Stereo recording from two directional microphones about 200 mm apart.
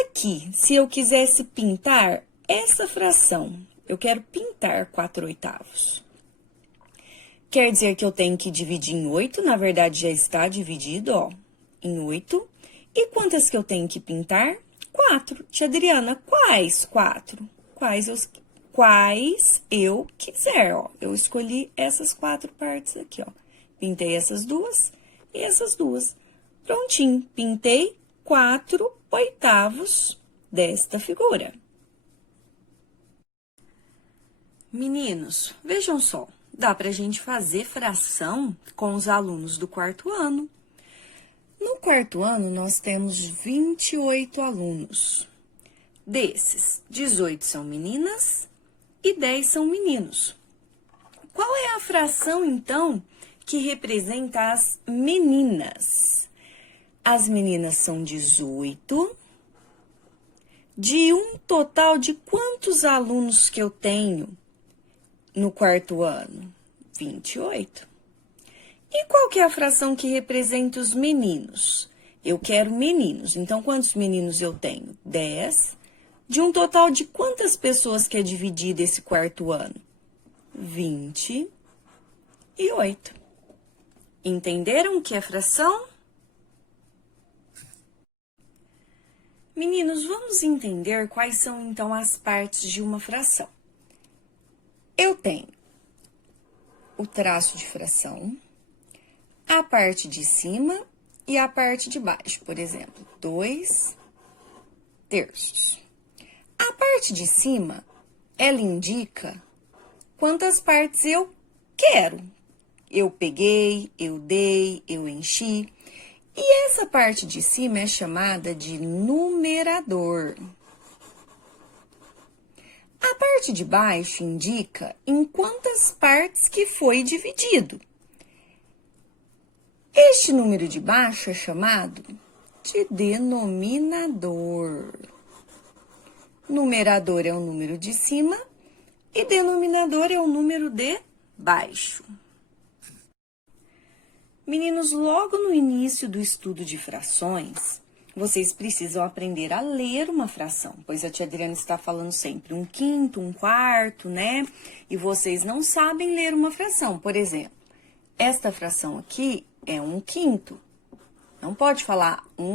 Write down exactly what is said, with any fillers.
Aqui, se eu quisesse pintar essa fração, eu quero pintar quatro oitavos. Quer dizer que eu tenho que dividir em oito, na verdade já está dividido, ó, em oito. E quantas que eu tenho que pintar? Quatro. Tia Adriana, quais quatro? Quais eu, quais eu quiser, ó. Eu escolhi essas quatro partes aqui, ó. Pintei essas duas e essas duas. Prontinho, pintei quatro oitavos desta figura. Meninos, vejam só, dá pra gente fazer fração com os alunos do quarto ano. No quarto ano, nós temos vinte e oito alunos. Desses, dezoito são meninas e dez são meninos. Qual é a fração, então, que representa as meninas? As meninas são dezoito. De um total de quantos alunos que eu tenho no quarto ano? vinte e oito. E qual que é a fração que representa os meninos? Eu quero meninos. Então, quantos meninos eu tenho? dez. De um total de quantas pessoas que é dividido esse quarto ano? vinte e oito. Entenderam o que é fração? Meninos, vamos entender quais são, então, as partes de uma fração. Eu tenho o traço de fração, a parte de cima e a parte de baixo, por exemplo, dois terços. A parte de cima, ela indica quantas partes eu quero. Eu peguei, eu dei, eu enchi. E essa parte de cima é chamada de numerador. A parte de baixo indica em quantas partes que foi dividido. Este número de baixo é chamado de denominador. Numerador é o número de cima e denominador é o número de baixo. Meninos, logo no início do estudo de frações, vocês precisam aprender a ler uma fração, pois a tia Adriana está falando sempre um quinto, um quarto, né? E vocês não sabem ler uma fração. Por exemplo, esta fração aqui é um quinto. Não pode falar um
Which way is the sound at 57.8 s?
35° right (ahead or behind).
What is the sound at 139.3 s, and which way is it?
Speech, 45° right (ahead or behind).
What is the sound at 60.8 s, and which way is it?
Speech, 35° right (ahead or behind).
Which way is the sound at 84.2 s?
30° right (ahead or behind).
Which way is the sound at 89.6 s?
30° right (ahead or behind).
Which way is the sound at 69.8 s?
30° right (ahead or behind).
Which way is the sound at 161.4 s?
50° right (ahead or behind).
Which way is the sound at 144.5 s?
35° right (ahead or behind).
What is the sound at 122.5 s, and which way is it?
Speech, 50° right (ahead or behind).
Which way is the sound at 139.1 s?
45° right (ahead or behind).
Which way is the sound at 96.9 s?
45° right (ahead or behind).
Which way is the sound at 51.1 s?
25° right (ahead or behind).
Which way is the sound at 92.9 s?
30° right (ahead or behind).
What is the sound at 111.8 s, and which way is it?
Speech, 40° right (ahead or behind).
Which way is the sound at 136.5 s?
50° right (ahead or behind).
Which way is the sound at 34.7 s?
25° right (ahead or behind).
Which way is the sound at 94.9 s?
45° right (ahead or behind).